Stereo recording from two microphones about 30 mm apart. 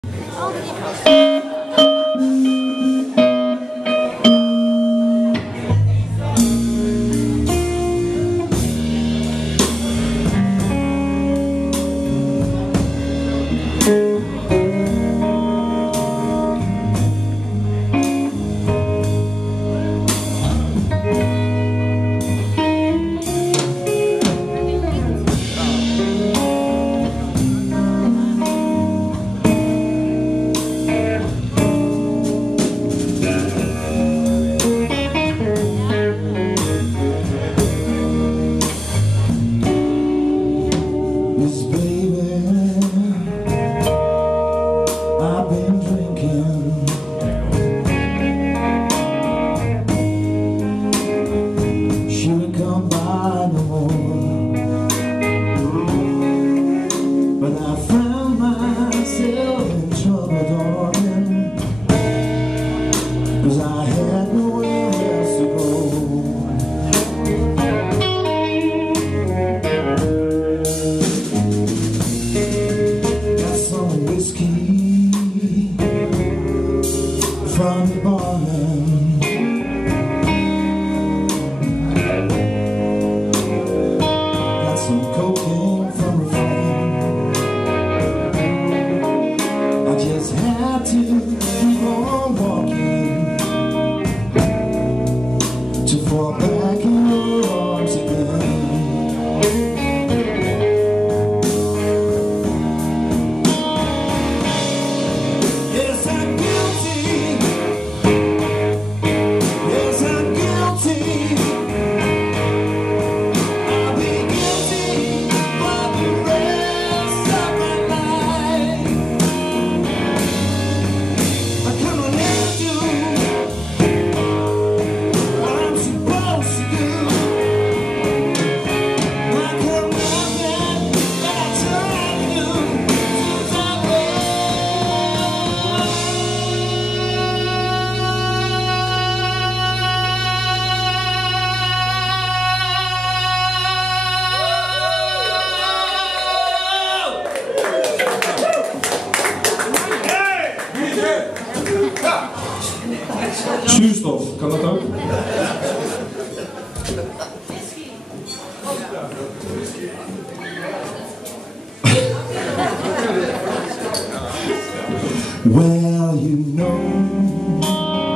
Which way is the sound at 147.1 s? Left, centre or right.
Centre.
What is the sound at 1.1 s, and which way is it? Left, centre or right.
Music, centre.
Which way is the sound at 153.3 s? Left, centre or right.
Centre.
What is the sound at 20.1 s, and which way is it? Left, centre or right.
Music, centre.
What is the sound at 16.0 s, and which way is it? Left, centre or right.
Music, centre.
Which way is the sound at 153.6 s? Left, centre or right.
Centre.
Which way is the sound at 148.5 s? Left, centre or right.
Centre.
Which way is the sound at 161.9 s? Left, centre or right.
Centre.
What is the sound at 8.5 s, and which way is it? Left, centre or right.
Music, centre.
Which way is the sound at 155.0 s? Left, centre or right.
Centre.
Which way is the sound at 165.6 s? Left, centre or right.
Left.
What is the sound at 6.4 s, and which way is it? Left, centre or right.
Music, centre.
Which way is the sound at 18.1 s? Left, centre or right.
Centre.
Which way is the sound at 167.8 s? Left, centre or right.
Left.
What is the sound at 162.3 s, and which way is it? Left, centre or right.
Chatter, centre.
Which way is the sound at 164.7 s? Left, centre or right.
Centre.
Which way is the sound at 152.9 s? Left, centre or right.
Centre.